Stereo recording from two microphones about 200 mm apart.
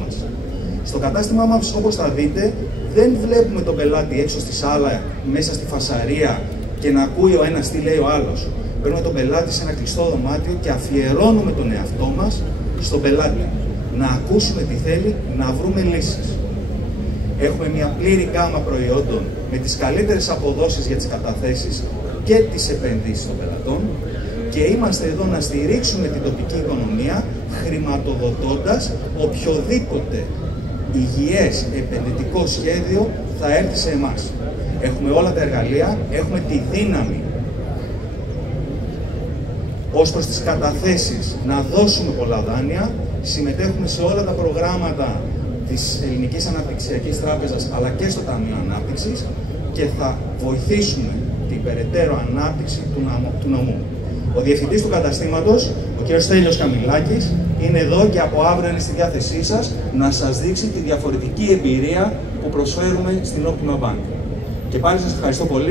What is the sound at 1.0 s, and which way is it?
A man's voice, 45° left (ahead or behind).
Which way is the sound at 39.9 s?
40° left (ahead or behind).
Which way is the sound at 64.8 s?
30° left (ahead or behind).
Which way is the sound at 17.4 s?
40° left (ahead or behind).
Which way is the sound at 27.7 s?
40° left (ahead or behind).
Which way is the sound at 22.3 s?
45° left (ahead or behind).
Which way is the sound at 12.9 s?
45° left (ahead or behind).